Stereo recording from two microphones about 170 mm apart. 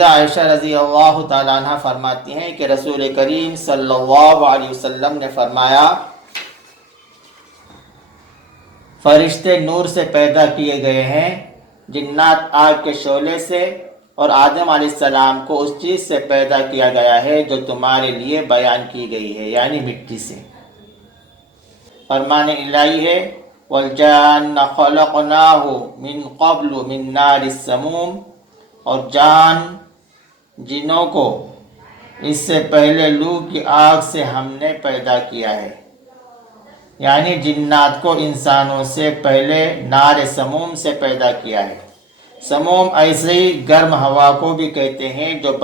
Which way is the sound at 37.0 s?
30° right (ahead or behind).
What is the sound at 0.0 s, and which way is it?
A man's voice, 35° right (ahead or behind).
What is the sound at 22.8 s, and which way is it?
Speech, 35° right (ahead or behind).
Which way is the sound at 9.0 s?
30° right (ahead or behind).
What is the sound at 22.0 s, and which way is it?
A man's voice, 30° right (ahead or behind).